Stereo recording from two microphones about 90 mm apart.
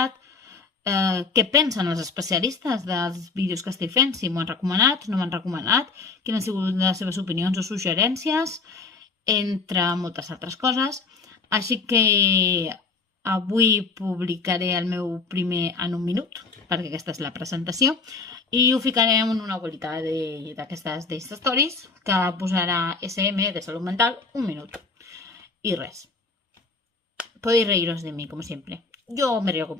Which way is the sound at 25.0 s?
35° right (ahead or behind).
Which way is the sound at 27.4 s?
35° right (ahead or behind).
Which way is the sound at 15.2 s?
35° right (ahead or behind).